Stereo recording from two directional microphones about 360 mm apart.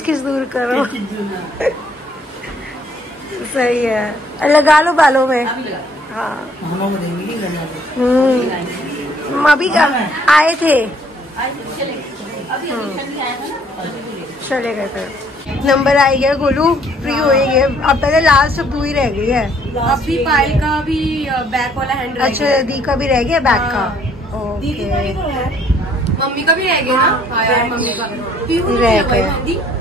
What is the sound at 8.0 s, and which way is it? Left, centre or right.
A woman's voice, centre.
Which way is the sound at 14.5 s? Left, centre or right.
Centre.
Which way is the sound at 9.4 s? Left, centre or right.
Centre.